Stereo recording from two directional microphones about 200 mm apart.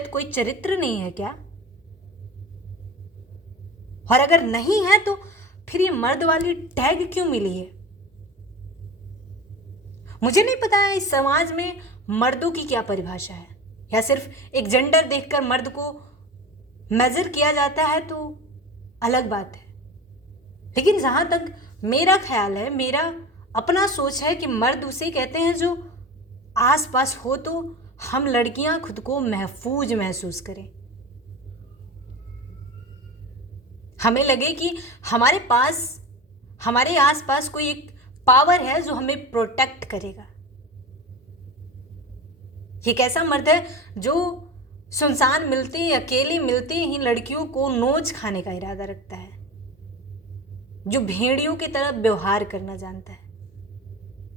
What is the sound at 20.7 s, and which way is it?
A woman's voice, 15° left (ahead or behind).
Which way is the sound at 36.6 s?
15° left (ahead or behind).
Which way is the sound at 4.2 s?
15° left (ahead or behind).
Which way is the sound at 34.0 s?
15° left (ahead or behind).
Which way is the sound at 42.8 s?
15° left (ahead or behind).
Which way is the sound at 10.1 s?
15° left (ahead or behind).